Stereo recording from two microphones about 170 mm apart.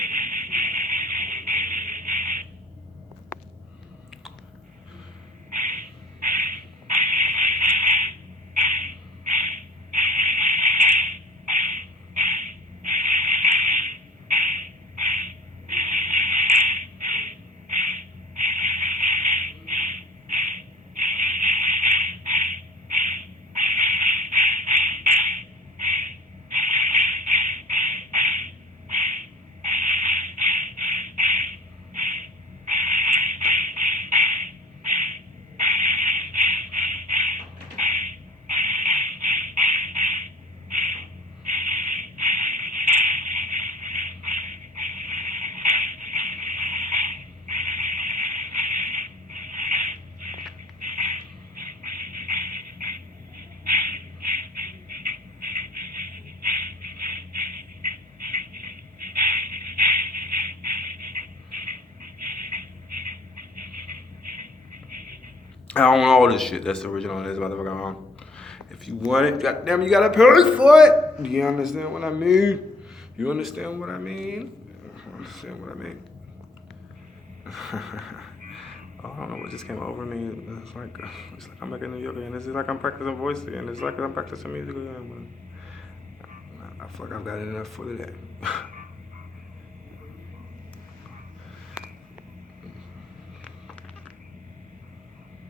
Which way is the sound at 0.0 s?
50° right (ahead or behind).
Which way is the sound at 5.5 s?
50° right (ahead or behind).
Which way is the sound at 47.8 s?
50° right (ahead or behind).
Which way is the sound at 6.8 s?
50° right (ahead or behind).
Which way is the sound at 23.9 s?
50° right (ahead or behind).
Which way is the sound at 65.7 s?
5° left (ahead or behind).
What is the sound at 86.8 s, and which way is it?
Speech, centre (ahead or behind).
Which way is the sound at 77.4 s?
Centre (ahead or behind).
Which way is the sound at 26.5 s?
50° right (ahead or behind).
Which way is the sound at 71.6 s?
5° right (ahead or behind).